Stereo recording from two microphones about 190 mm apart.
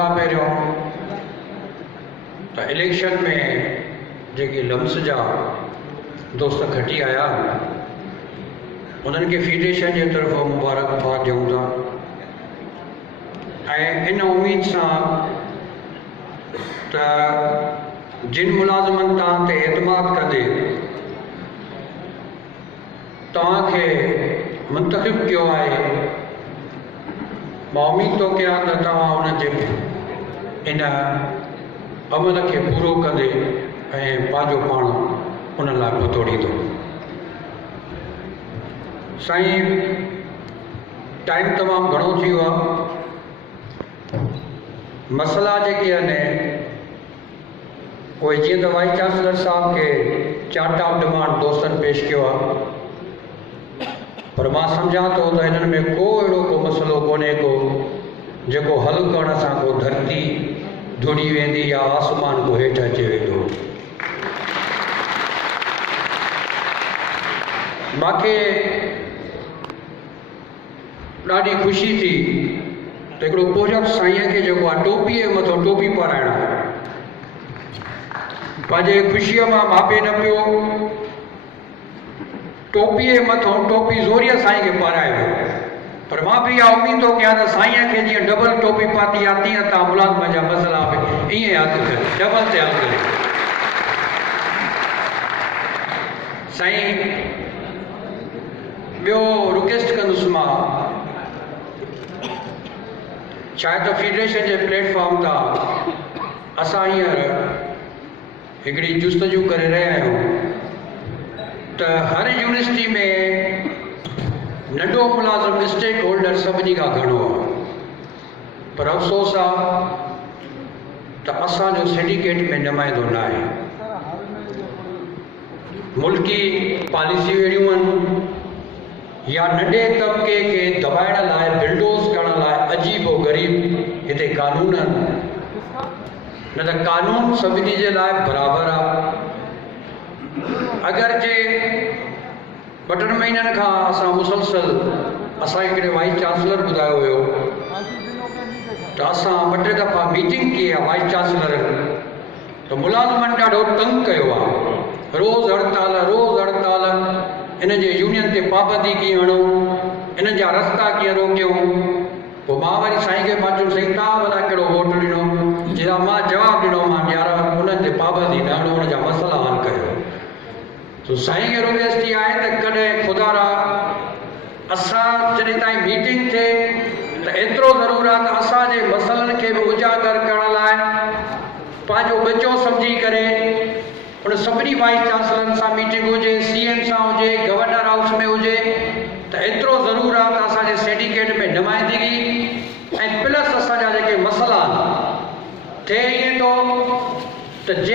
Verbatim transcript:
पहिरियों त इलेक्शन में जेके लम्स जा दोस्त खटी आया उन्हनि खे फेडरेशन जे तरफ़ मुबारकबाद ॾियूं था ऐं इन उम्मीद सां त जिन मुलाज़िमनि तव्हां ते एतमाद कंदे तव्हांखे मुंतखिब कयो आहे मां उम्मीद थो कयां त तव्हां उन जे इन अमल खे पूरो कंदे ऐं पंहिंजो पाण उन लाइ बतोड़ींदो। साईं टाइम तमामु घणो थी वियो आहे। मसइला जेके आहिनि उहे जीअं त वाइस चांसलर साहब खे चार्ट ऑफ डिमांड दोस्तनि पेश कयो आहे पर मां सम्झां थो त हिननि में को अहिड़ो को मसइलो कोन्हे को जेको हल करण सां को धरती धुड़ी वेंदी या आसमान को हेठि अची वेंदो। मूंखे ॾाढी ख़ुशी थी त हिकिड़ो प्रोजेक्ट साईंअ खे जेको आहे टोपीअ जे मथां टोपी पाराइण पंहिंजे ख़ुशीअ मां मापे न पियो टोपीअ जे मथां टोपी ज़ोरीअ साईं खे पाराए वियो पर मां बि इहा उम्मीद थो कयां त साईंअ खे जीअं डबल टोपी पाती आहे तीअं तव्हां मुलाज़िम जा मसइला बि ईअं हल करे डबल ते हल करे। साईं ॿियो रिक्वेस्ट कंदुसि मां छा त फेडरेशन जे प्लेटफॉर्म तां असां हींअर हिकिड़ी जुस्तजू करे रहिया आहियूं त हर यूनिवर्सिटी में नंढो मुलाज़िम स्टेक होल्डर सभिनी खां घणो आहे पर अफ़सोस आहे त असांजो सिंडिकेट में नुमाइंदो न आहे। मुल्की पॉलिसियूं अहिड़ियूं आहिनि या नंढे तबिके खे दबाइण लाइ बिल्डोज़ करण लाइ अजीब और ग़रीब हिते कानून आहिनि न त कानून सभिनी जे लाइ बराबरि आहे। अगरि जे ॿ टिनि महीननि खां असां मुसलसल असां हिकिड़े वाइस चांसलर ॿुधायो हुयो त असां ॿ टे दफ़ा मीटिंग कई आहे वाइस चांसलरनि त मुलाज़िमनि ॾाढो तंग कयो आहे रोज़ हड़ताल रोज़ हड़ताल इन जे यूनियन ते पाबंदी कीअं हणूं इन जा रस्ता कीअं रोकियूं। पोइ मां वरी साईं खे मां चयुमि साईं तव्हां भला कहिड़ो वोट ॾिनो जीअं मां जवाबु ॾिनो मां यार उन्हनि ते पाबंदी न हणो उन जा मसइला हल कयो। तो साईं खे रिक्वेस्ट इहा आहे त कॾहिं ख़ुदा असां जॾहिं ताईं मीटिंग थिए त एतिरो ज़रूरु आहे त असांजे मसइलनि खे बि उजागर करण लाइ पंहिंजो बचो सम्झी करे उन सभिनी वाइस चांसलरनि सां मीटिंग हुजे सी एम सां हुजे गवर्नर हाउस में हुजे त एतिरो ज़रूरु आहे त असांजे सिंडिकेट में नुमाइंदगी ऐं प्लस असांजा जेके मसइला थिए ईअं थो त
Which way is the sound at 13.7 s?
50° left (ahead or behind).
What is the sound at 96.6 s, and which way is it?
A man's voice, 55° left (ahead or behind).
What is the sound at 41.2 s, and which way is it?
A man's voice, 65° left (ahead or behind).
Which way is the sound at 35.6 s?
65° left (ahead or behind).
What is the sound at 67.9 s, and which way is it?
A man's voice, 65° left (ahead or behind).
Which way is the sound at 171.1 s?
60° left (ahead or behind).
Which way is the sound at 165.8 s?
65° left (ahead or behind).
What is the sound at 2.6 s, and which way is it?
A man's voice, 70° left (ahead or behind).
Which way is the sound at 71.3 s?
65° left (ahead or behind).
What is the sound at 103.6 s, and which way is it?
A man's voice, 65° left (ahead or behind).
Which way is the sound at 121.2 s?
65° left (ahead or behind).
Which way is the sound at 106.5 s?
65° left (ahead or behind).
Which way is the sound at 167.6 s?
65° left (ahead or behind).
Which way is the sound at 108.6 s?
65° left (ahead or behind).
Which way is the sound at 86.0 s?
50° left (ahead or behind).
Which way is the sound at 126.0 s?
65° left (ahead or behind).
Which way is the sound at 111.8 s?
65° left (ahead or behind).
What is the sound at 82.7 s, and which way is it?
A man's voice, 55° left (ahead or behind).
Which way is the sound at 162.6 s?
65° left (ahead or behind).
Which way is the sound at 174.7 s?
65° left (ahead or behind).